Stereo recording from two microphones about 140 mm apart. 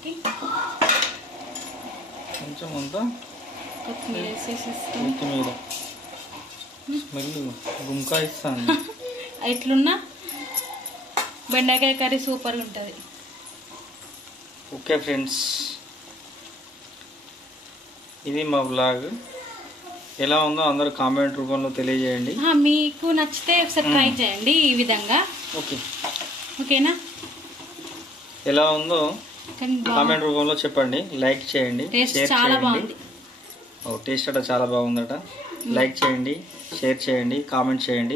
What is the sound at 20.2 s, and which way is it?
Speech, centre (ahead or behind).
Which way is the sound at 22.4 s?
60° right (ahead or behind).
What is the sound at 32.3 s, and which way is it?
Speech, 55° right (ahead or behind).